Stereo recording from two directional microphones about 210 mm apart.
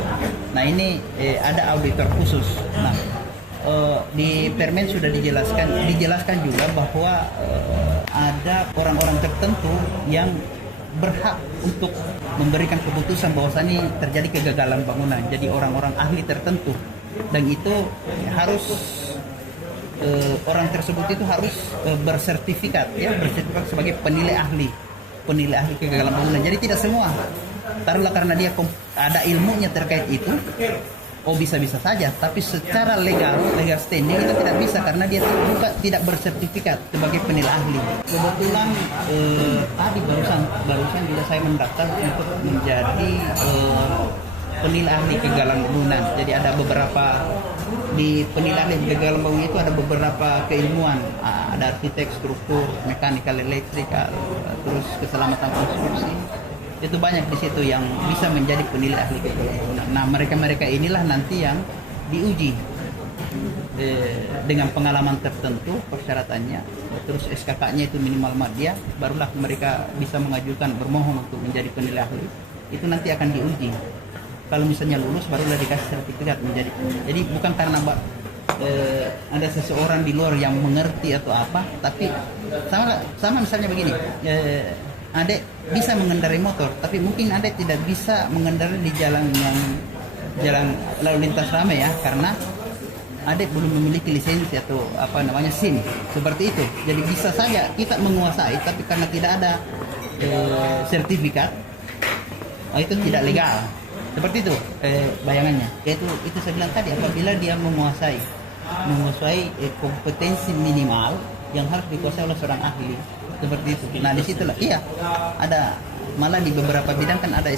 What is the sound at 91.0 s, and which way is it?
Speech, 50° right (ahead or behind).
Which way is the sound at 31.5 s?
55° right (ahead or behind).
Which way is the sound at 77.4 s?
50° right (ahead or behind).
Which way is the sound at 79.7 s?
50° right (ahead or behind).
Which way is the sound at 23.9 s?
50° right (ahead or behind).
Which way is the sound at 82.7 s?
50° right (ahead or behind).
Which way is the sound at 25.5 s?
55° right (ahead or behind).